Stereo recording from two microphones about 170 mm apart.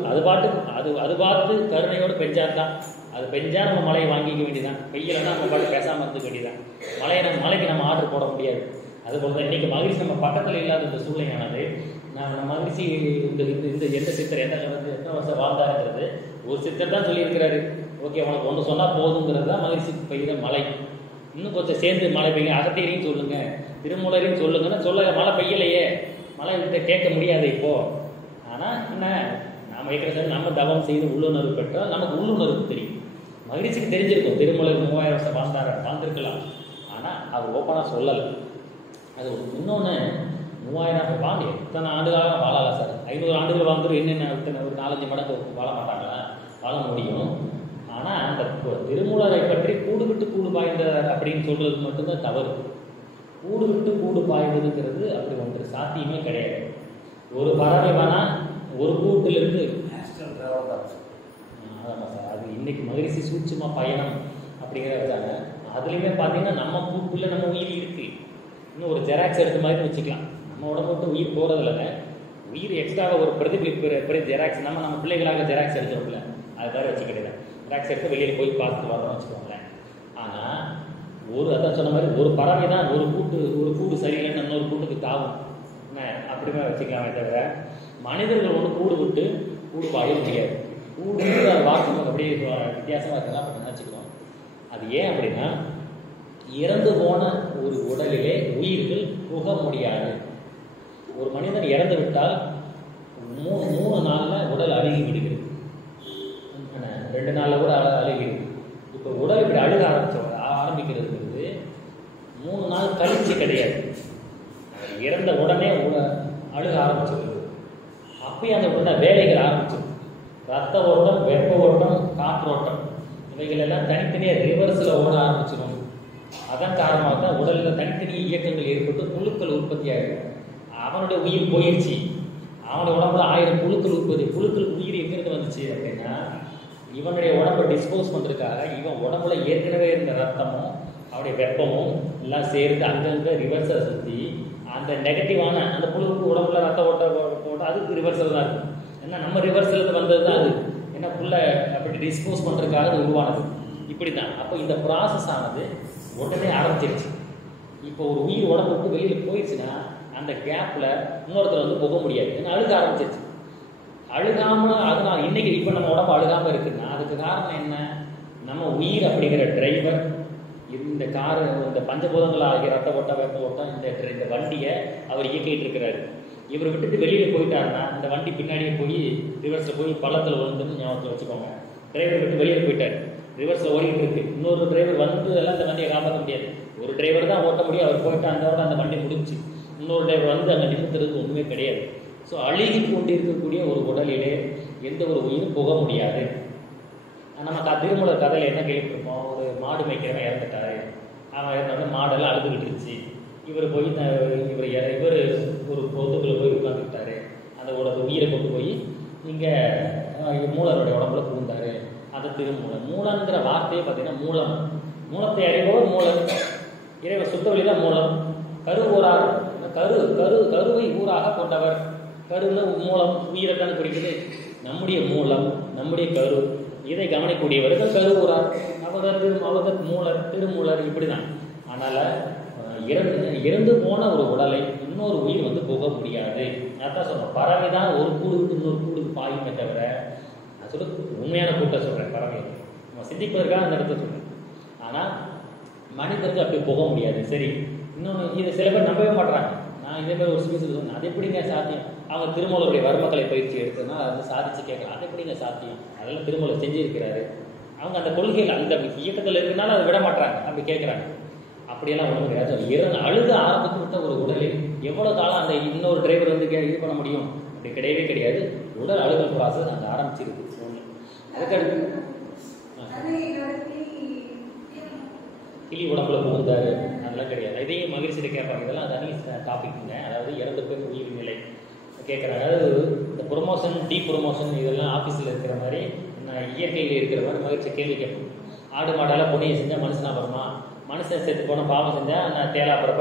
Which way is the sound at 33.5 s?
40° left (ahead or behind).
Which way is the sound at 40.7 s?
40° left (ahead or behind).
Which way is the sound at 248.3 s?
40° left (ahead or behind).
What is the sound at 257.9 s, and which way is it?
A man's voice, 40° left (ahead or behind).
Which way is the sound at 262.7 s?
40° left (ahead or behind).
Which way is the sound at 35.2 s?
Centre (ahead or behind).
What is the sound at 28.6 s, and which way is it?
A man's voice, 40° left (ahead or behind).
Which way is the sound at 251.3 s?
40° left (ahead or behind).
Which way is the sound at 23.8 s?
40° left (ahead or behind).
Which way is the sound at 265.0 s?
40° left (ahead or behind).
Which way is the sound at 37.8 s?
40° left (ahead or behind).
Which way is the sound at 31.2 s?
40° left (ahead or behind).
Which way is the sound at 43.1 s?
40° left (ahead or behind).